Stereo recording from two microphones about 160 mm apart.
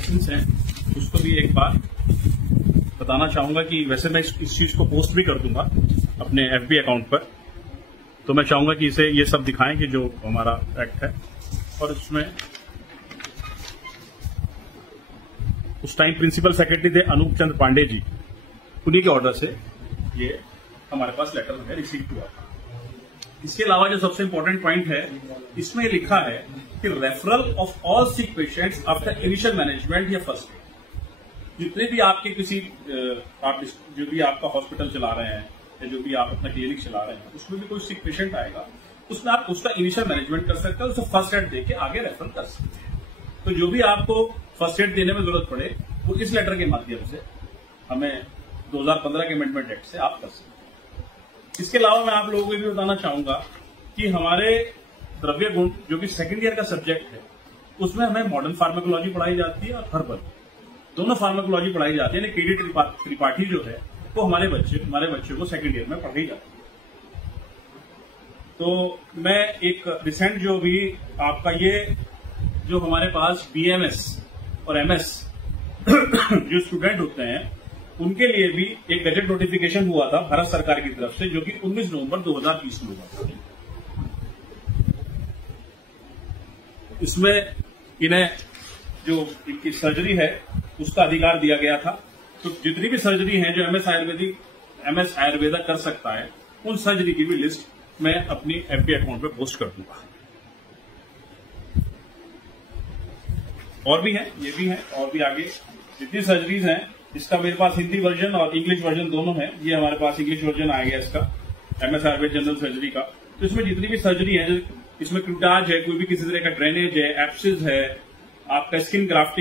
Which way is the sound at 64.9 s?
15° right (ahead or behind).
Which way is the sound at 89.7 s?
5° right (ahead or behind).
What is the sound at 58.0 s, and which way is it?
A man's voice, 10° right (ahead or behind).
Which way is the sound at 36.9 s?
15° right (ahead or behind).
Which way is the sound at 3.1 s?
10° right (ahead or behind).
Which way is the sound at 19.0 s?
20° right (ahead or behind).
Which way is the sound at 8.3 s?
5° left (ahead or behind).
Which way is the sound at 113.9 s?
10° right (ahead or behind).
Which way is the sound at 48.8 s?
10° right (ahead or behind).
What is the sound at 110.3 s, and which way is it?
A man's voice, 5° right (ahead or behind).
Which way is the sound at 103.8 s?
5° right (ahead or behind).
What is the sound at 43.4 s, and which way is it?
A man's voice, 15° right (ahead or behind).